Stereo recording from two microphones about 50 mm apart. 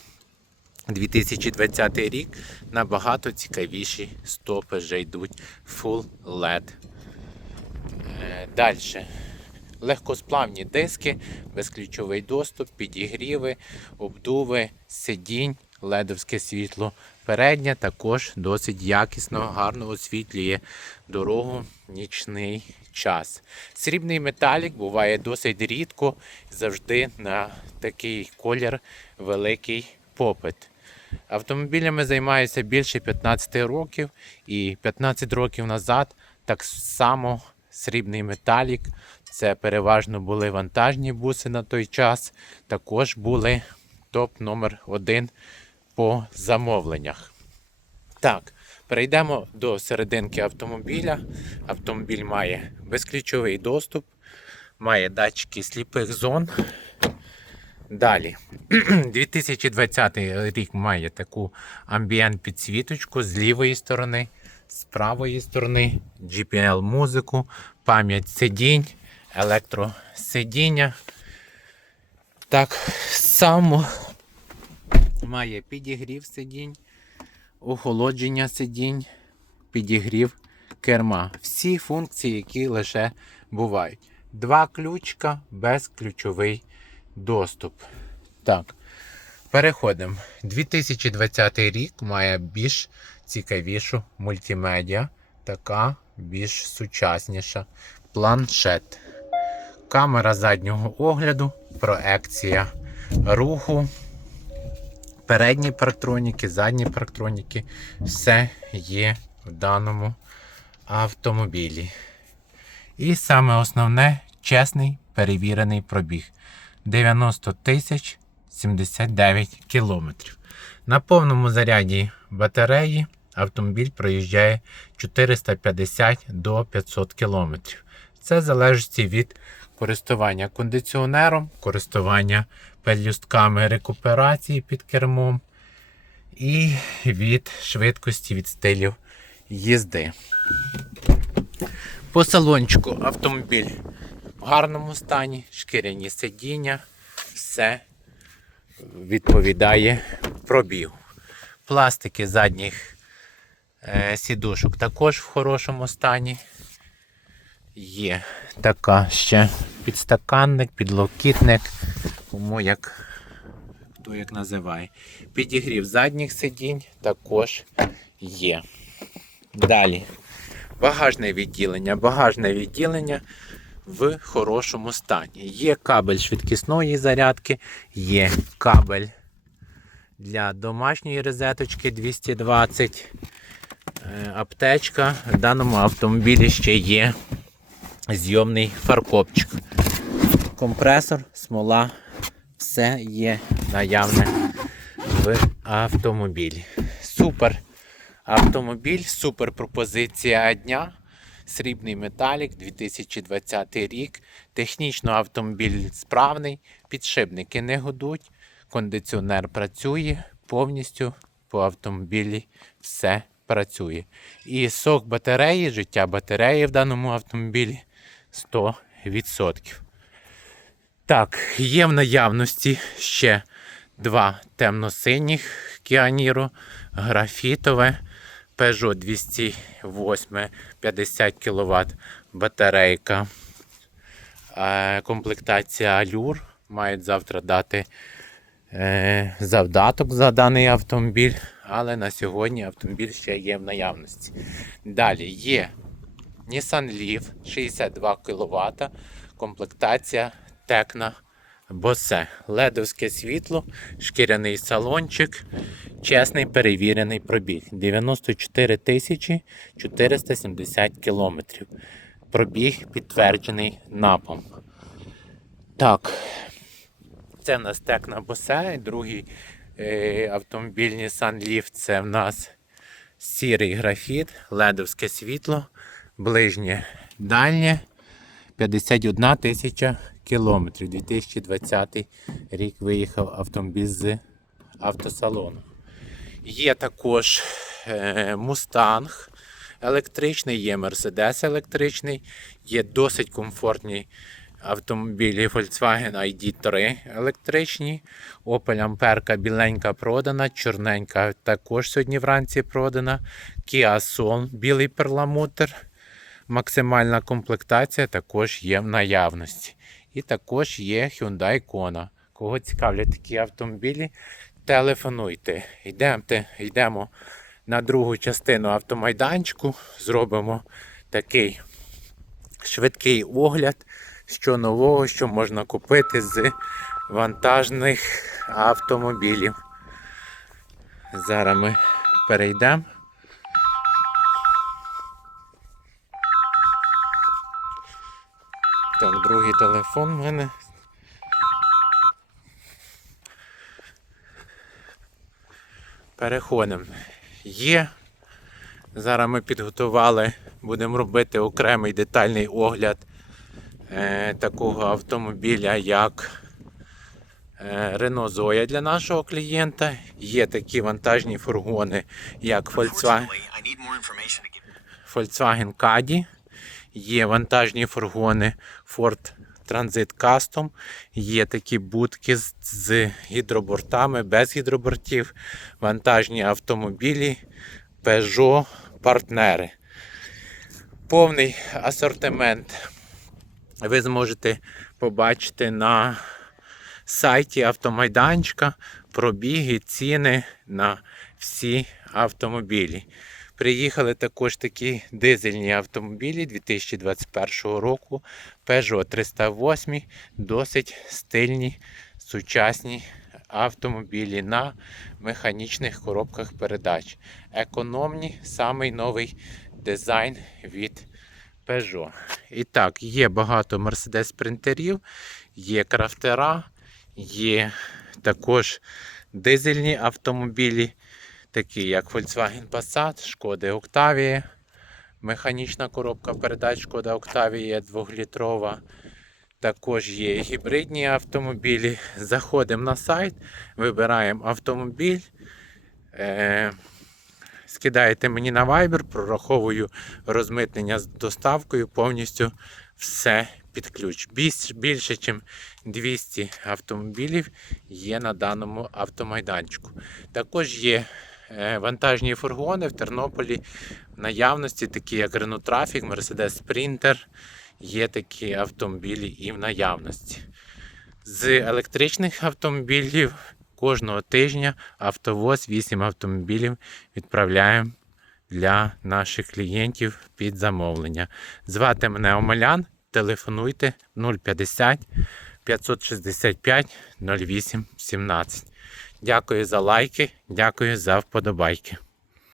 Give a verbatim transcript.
дві тисячі двадцятий рік набагато цікавіші стопи вже йдуть Full ел і ді. Далі. Легкосплавні диски, безключовий доступ, підігріви, обдуви, сидінь, ледовське світло. Переднє також досить якісно, гарно освітлює дорогу нічний час. Срібний металік буває досить рідко, завжди на такий колір великий попит. Автомобілями займаюся більше п'ятнадцяти років, і п'ятнадцять років назад так само срібний металік, це переважно були вантажні буси на той час, також були топ номер один по замовленнях. Так, перейдемо до серединки автомобіля. Автомобіль має безключовий доступ, має датчики сліпих зон. Далі, дві тисячі двадцятий рік має таку амбієнт-підсвіточку з лівої сторони, з правої сторони, джі пі ел-музику, пам'ять сидінь, електросидіння. Так само має підігрів сидінь, охолодження сидінь, підігрів керма. Всі функції, які лише бувають. Два ключка, безключовий доступ. Так, переходимо. дві тисячі двадцятий рік має більш цікавішу мультимедіа, така більш сучасніша. Планшет. Камера заднього огляду, проекція руху, передні парктроніки, задні парктроніки, все є в даному автомобілі. І саме основне, чесний перевірений пробіг. дев'яносто тисяч сімдесят дев'ять кілометрів. На повному заряді батареї автомобіль проїжджає чотириста п'ятдесят до п'ятсот кілометрів. Це залежить від користування кондиціонером, користування пелюстками рекуперації під кермом і від швидкості, від стилів їзди. По салончику автомобіль в гарному стані, шкіряні сидіння, все відповідає пробігу. Пластики задніх е, сідушок також в хорошому стані. Є така ще підстаканник, підлокітник, кому як, хто як називає. Підігрів задніх сидінь також є. Далі. Багажне відділення. Багажне відділення в хорошому стані. Є кабель швидкісної зарядки, є кабель для домашньої розеточки двісті двадцять, аптечка. В даному автомобілі ще є зйомний фаркопчик. Компресор, смола, все є наявне в автомобілі. Супер автомобіль, супер пропозиція дня. Срібний металік, дві тисячі двадцятий рік. Технічно автомобіль справний, підшипники не гудуть, кондиціонер працює, повністю по автомобілі все працює. І сок батареї, життя батареї в даному автомобілі сто відсотків. Так, є в наявності ще два темно-синіх Kia Niro, графітове, Peugeot двісті вісім, п'ятдесят кіловат батарейка. Комплектація Allure. Мають завтра дати е, завдаток за даний автомобіль, але на сьогодні автомобіль ще є в наявності. Далі є Nissan Leaf, шістдесят два кіловата, комплектація Tecna Bose. Ледовське світло, шкіряний салончик, чесний перевірений пробіг. дев'яносто чотири тисячі чотириста сімдесят кілометрів. Пробіг підтверджений напом. Так, це в нас Tecna Bose. Другий е, автомобіль Nissan Leaf, це в нас сірий графіт, ледовське світло, ближнє, дальнє, п'ятдесят одна тисяча кілометрів. дві тисячі двадцятий рік виїхав автомобіль з автосалону. Є також е, Mustang електричний, є Mercedes електричний, є досить комфортні автомобілі Volkswagen ай ді три електричні, Opel Amperka біленька продана, чорненька також сьогодні вранці продана, Kia Soul білий перламутр, максимальна комплектація також є в наявності. І також є Hyundai Kona. Кого цікавлять такі автомобілі, телефонуйте. Йдемо, йдемо на другу частину автомайданчику, зробимо такий швидкий огляд, що нового, що можна купити з вантажних автомобілів. Зараз ми перейдемо. Так, другий телефон в мене. Переходимо. Є. Зараз ми підготували, будемо робити окремий детальний огляд е, такого автомобіля, як е, Renault Zoe для нашого клієнта. Є такі вантажні фургони, як Volkswagen, Volkswagen Caddy. Є вантажні фургони Ford Transit Custom, є такі будки з, з гідробортами, без гідробортів, вантажні автомобілі, Peugeot, партнери. Повний асортимент ви зможете побачити на сайті автомайданчика, пробіги, ціни на всі автомобілі. Приїхали також такі дизельні автомобілі дві тисячі двадцять першого року, Peugeot триста вісім, досить стильні, сучасні автомобілі на механічних коробках передач. Економні, самий новий дизайн від Peugeot. І так, є багато Mercedes-спринтерів, є крафтера, є також дизельні автомобілі, такі як Volkswagen Passat, Skoda Octavia, механічна коробка передач Skoda Octavia двохлітрова. Також є гібридні автомобілі. Заходимо на сайт, вибираємо автомобіль, е- скидаєте мені на Viber, прораховую розмитнення з доставкою, повністю все під ключ. Більше, більше ніж двісті автомобілів є на даному автомайданчику. Також є вантажні фургони в Тернополі в наявності, такі як Renault Trafic, Mercedes Sprinter, є такі автомобілі і в наявності. З електричних автомобілів кожного тижня АвтоВОЗ вісім автомобілів відправляємо для наших клієнтів під замовлення. Звати мене Омелян, телефонуйте нуль п'ятдесят п'ятсот шістдесят п'ять нуль вісім сімнадцять. Дякую за лайки, дякую за вподобайки.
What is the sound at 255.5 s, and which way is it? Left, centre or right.
Speech, right.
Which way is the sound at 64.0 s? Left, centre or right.
Left.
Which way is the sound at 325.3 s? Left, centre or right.
Left.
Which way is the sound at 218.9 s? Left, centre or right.
Centre.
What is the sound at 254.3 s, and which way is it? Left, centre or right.
Speech, centre.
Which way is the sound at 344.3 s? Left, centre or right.
Left.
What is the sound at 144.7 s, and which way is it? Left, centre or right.
Speech, centre.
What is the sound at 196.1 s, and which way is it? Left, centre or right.
Speech, centre.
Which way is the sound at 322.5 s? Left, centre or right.
Left.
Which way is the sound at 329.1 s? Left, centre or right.
Left.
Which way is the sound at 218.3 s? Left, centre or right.
Left.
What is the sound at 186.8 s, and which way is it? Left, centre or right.
Speech, centre.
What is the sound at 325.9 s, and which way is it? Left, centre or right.
Speech, left.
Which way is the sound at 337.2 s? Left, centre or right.
Left.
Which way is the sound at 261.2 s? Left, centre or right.
Right.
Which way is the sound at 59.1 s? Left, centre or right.
Left.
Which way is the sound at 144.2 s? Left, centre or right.
Centre.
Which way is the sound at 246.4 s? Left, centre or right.
Centre.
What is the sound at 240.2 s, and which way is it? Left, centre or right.
Speech, left.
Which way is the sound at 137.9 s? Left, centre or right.
Centre.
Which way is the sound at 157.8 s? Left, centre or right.
Centre.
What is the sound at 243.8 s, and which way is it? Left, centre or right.
Speech, left.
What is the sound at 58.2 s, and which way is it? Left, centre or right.
Speech, left.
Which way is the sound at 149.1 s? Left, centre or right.
Left.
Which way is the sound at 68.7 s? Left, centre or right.
Centre.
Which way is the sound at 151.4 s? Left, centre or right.
Left.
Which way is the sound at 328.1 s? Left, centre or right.
Left.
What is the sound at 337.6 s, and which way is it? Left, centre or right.
Music, left.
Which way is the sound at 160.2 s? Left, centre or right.
Left.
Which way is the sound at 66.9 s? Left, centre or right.
Left.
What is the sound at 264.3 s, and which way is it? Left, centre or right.
Speech, centre.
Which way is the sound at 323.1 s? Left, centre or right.
Left.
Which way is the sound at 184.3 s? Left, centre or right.
Centre.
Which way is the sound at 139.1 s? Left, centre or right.
Left.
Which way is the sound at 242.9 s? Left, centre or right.
Left.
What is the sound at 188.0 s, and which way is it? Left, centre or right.
Speech, centre.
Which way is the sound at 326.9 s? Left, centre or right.
Left.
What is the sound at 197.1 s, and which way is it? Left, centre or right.
Speech, centre.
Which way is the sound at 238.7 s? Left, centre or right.
Left.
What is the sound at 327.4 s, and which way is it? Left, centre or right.
Speech, left.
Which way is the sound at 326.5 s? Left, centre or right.
Left.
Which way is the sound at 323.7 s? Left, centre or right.
Left.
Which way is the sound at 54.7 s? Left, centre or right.
Centre.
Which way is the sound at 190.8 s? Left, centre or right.
Right.